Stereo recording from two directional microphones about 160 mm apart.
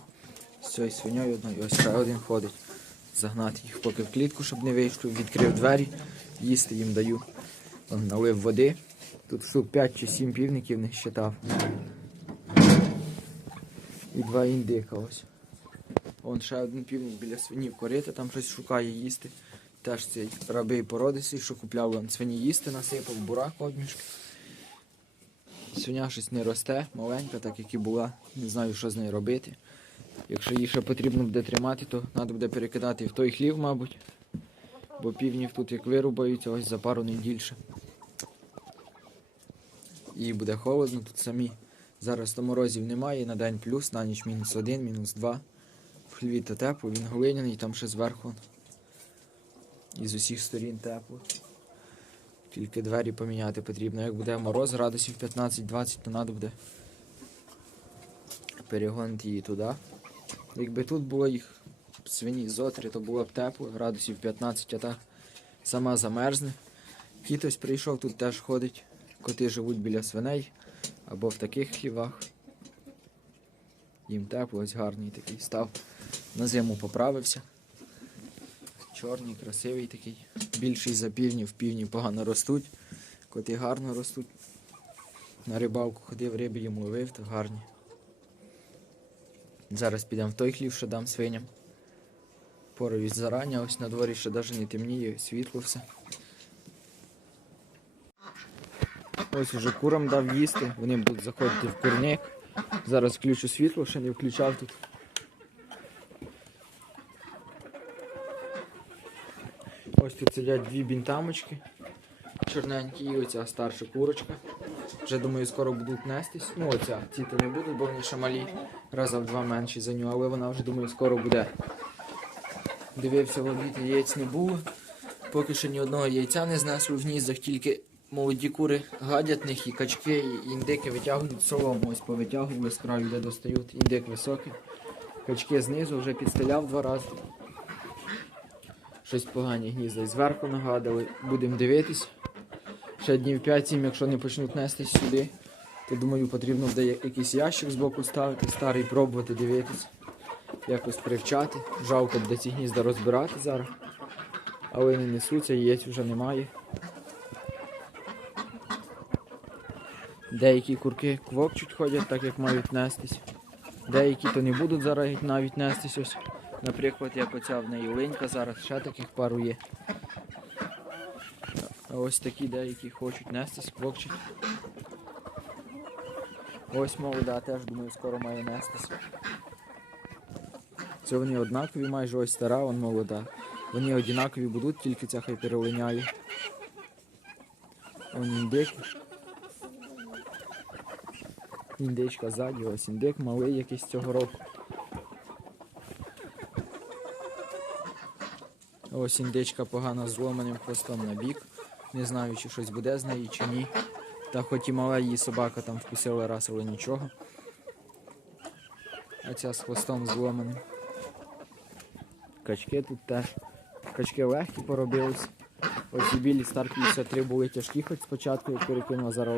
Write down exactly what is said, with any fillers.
з цією свиньою одною. Ось ще один ходить. Загнати їх поки в клітку, щоб не вийшли. Відкрив двері, їсти їм даю. Вон, налив води. Тут штук п'ять чи сім півників не считав. І два індика ось. Вон ще один півник біля свинів корити, там щось шукає їсти. Теж цей рабий породистий, що купляв вон, свині їсти, насипав, бурак одмішки. Свиня щось не росте, маленька, так як і була. Не знаю, що з нею робити. Якщо її ще потрібно буде тримати, то треба буде перекидати в той хлів, мабуть. Бо півнів тут як вирубаються, ось за пару неділь ще. І буде холодно тут самі. Зараз то морозів немає, на день плюс, на ніч мінус один, мінус два. В хліві то тепло, він глиняний, там ще зверху. І з усіх сторін тепло. Тільки двері поміняти потрібно. Як буде мороз, градусів п'ятнадцять-двадцять, то треба буде перегонити її туди. Якби тут було їх свині зотри, то було б тепло, градусів п'ятнадцять, а так сама замерзне. Кіт ось прийшов, тут теж ходить. Коти живуть біля свиней або в таких хлівах. Їм тепло, ось гарний такий став. На зиму поправився. Чорний, красивий такий. Більший за півнів, півні погано ростуть. Коти гарно ростуть. На рибалку ходив, риби їм ловив, то гарні. Зараз підемо в той хлів, що дам свиням. Поруюсь зарані, ось на дворі ще навіть не темніє, світло все. Ось уже курам дав їсти, вони будуть заходити в курник. Зараз включу світло, ще не включав тут. Ось тут сидять дві бінтамочки, чорненькі, і оця старша курочка. Вже, думаю, скоро будуть нестись. Ну, оця, ці то не будуть, бо вони ще малі, раза в два менші за нього, але вона вже, думаю, скоро буде. Дивився в обід, яєць не було. Поки що ні одного яйця не знесли в гніздах, тільки молоді кури гадять них, і качки, і індики витягують солому. Ось повитягували з краю, де достають. Індик високий. Качки знизу вже підстеляв два рази. Щось погані гнізда. Зверху нагадали. Будемо дивитись. Ще днів п'ять-сім, якщо не почнуть нестись сюди, то, думаю, потрібно буде якийсь ящик збоку ставити, старий, пробувати дивитись. Якось привчати. Жалко буде ці гнізда розбирати зараз. Але не несуться, яєць вже немає. Деякі курки квокчуть ходять, так як мають нестись. Деякі то не будуть зараз навіть нестись. Ось, наприклад, як оця в неї линька, зараз ще таких пару є. А ось такі деякі хочуть нестись, квокчуть. Ось молода, теж, думаю, скоро має нестись. Це вони однакові, майже ось стара, вон молода. Вони однакові будуть, тільки ця хай перелиняє. Вон індик. Індичка ззаді, ось індик малий якийсь цього року. Ось індичка погано зломаним хвостом на бік. Не знаю, чи щось буде з неї, чи ні. Та хоч і мала її собака там вкусила раз, але нічого. А ця з хвостом зломаним. Качки тут теж. Качки легкі поробились. Ось і білі стар п'ятдесят три були тяжкі, хоч спочатку, як перекинула, зараз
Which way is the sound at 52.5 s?
Centre (ahead or behind).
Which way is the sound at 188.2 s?
40° left (ahead or behind).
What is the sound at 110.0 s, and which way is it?
Speech, 15° left (ahead or behind).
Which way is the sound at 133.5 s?
20° left (ahead or behind).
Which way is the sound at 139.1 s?
25° left (ahead or behind).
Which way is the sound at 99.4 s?
20° left (ahead or behind).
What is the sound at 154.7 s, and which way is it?
Speech, 20° left (ahead or behind).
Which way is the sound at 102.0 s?
30° left (ahead or behind).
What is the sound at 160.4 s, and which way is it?
Speech, 30° left (ahead or behind).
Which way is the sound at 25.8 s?
Centre (ahead or behind).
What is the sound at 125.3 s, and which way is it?
Speech, centre (ahead or behind).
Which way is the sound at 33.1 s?
15° left (ahead or behind).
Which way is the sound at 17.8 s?
Centre (ahead or behind).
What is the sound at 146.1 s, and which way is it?
Speech, 10° left (ahead or behind).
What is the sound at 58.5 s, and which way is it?
Speech, 5° left (ahead or behind).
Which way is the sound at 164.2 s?
10° left (ahead or behind).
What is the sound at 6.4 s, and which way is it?
Speech, 15° left (ahead or behind).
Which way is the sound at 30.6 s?
15° left (ahead or behind).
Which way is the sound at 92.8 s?
5° left (ahead or behind).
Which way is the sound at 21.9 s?
5° left (ahead or behind).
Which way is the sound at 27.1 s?
20° right (ahead or behind).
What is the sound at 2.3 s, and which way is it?
Speech, 10° left (ahead or behind).